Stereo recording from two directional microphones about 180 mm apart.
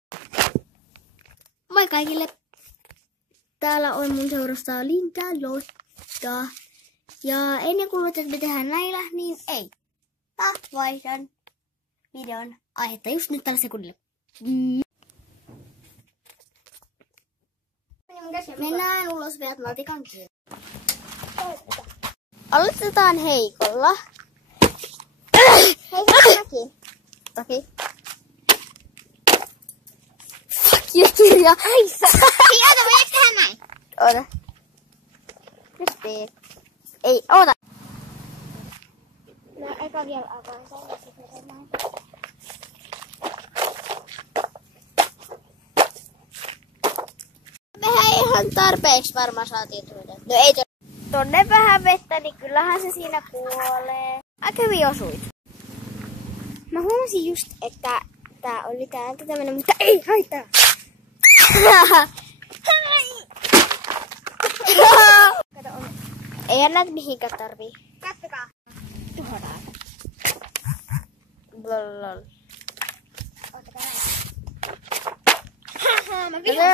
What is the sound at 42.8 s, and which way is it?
Walk, 25° right (ahead or behind).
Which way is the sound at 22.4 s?
15° left (ahead or behind).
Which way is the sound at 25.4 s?
20° left (ahead or behind).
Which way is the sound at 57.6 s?
5° right (ahead or behind).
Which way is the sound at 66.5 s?
15° left (ahead or behind).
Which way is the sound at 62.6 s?
25° right (ahead or behind).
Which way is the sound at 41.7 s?
30° right (ahead or behind).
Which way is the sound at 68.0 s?
5° right (ahead or behind).